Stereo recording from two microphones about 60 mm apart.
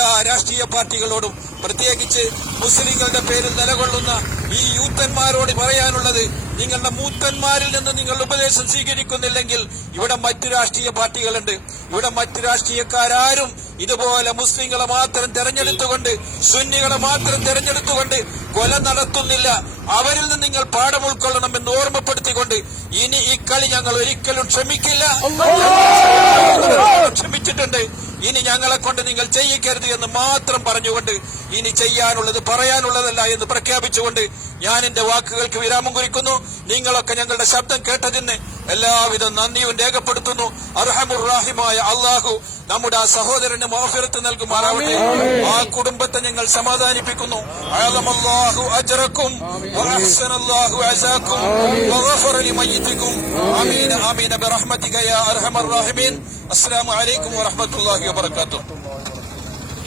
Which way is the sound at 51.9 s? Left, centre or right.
Right.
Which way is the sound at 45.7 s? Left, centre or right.
Right.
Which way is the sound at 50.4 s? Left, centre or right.
Right.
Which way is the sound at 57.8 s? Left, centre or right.
Right.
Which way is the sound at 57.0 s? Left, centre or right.
Right.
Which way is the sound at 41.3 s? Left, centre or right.
Right.